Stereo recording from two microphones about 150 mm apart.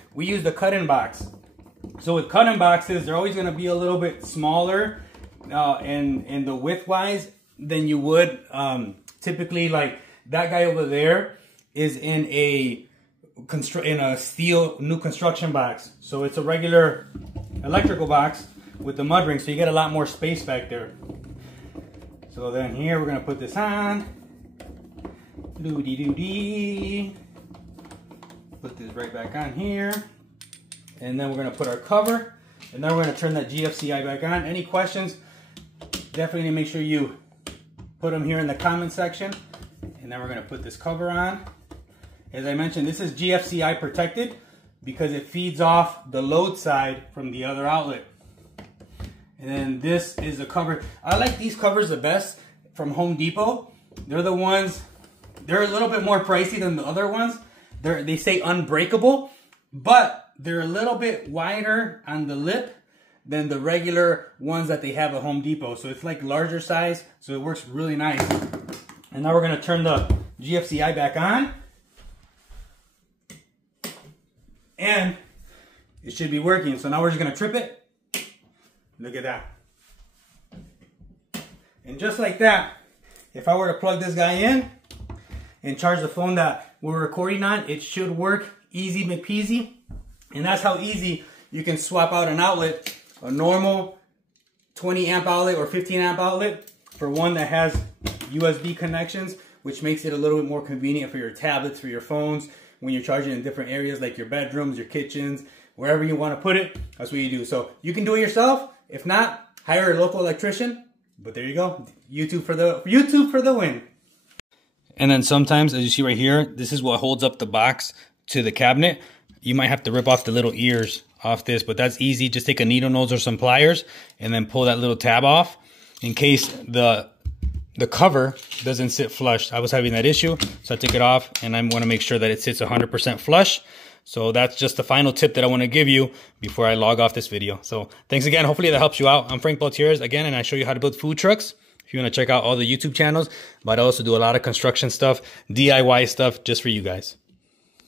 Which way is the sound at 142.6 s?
15° right (ahead or behind).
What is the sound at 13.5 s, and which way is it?
Speech, 50° right (ahead or behind).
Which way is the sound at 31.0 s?
20° right (ahead or behind).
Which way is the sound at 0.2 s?
10° right (ahead or behind).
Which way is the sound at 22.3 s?
10° right (ahead or behind).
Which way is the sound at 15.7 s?
15° right (ahead or behind).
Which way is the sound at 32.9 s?
25° right (ahead or behind).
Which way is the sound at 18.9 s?
5° right (ahead or behind).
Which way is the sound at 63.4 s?
20° right (ahead or behind).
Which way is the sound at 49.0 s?
5° left (ahead or behind).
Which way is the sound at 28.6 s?
15° right (ahead or behind).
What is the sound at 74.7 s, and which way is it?
Speech, 15° right (ahead or behind).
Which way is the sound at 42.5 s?
15° right (ahead or behind).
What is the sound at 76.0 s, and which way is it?
A man's voice, 25° right (ahead or behind).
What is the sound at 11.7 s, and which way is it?
Speech, 25° right (ahead or behind).